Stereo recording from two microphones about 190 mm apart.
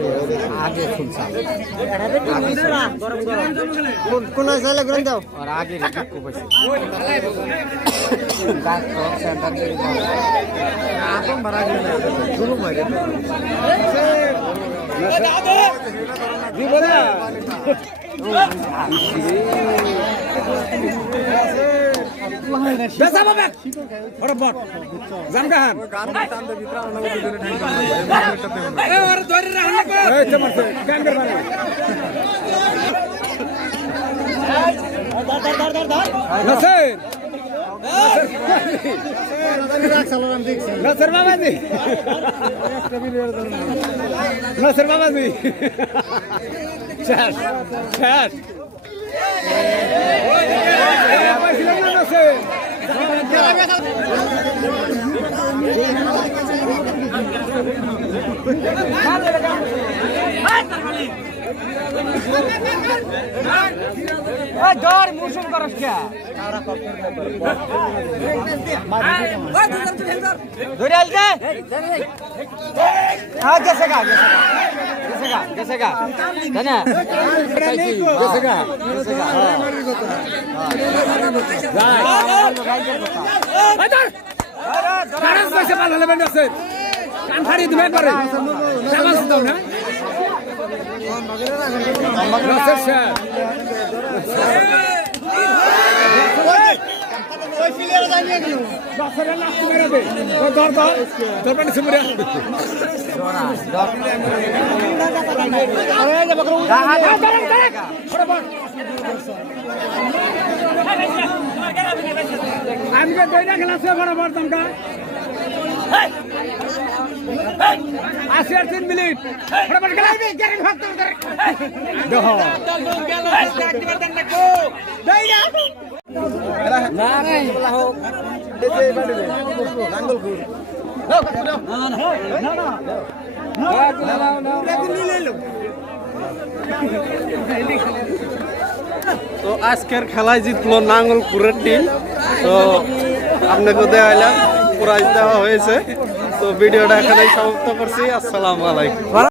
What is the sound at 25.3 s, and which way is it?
A man's voice, 55° left (ahead or behind).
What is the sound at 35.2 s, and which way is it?
Chatter, 45° right (ahead or behind).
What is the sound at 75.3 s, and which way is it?
Speech, centre (ahead or behind).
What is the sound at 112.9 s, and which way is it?
A man's voice, 60° left (ahead or behind).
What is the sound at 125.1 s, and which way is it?
Speech, 60° left (ahead or behind).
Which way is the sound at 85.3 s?
60° left (ahead or behind).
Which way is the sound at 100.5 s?
45° left (ahead or behind).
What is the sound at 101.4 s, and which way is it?
Speech, 60° left (ahead or behind).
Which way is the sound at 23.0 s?
55° left (ahead or behind).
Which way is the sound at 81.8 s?
40° left (ahead or behind).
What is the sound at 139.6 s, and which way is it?
Speech, centre (ahead or behind).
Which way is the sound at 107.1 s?
40° left (ahead or behind).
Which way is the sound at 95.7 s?
55° left (ahead or behind).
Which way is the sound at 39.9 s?
50° right (ahead or behind).